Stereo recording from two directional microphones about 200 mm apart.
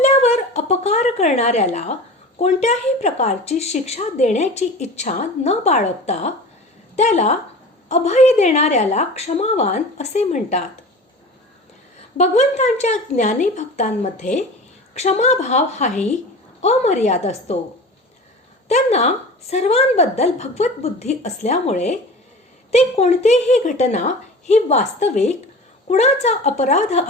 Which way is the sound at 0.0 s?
35° left (ahead or behind).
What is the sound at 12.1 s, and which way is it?
A woman's voice, 35° left (ahead or behind).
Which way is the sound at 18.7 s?
35° left (ahead or behind).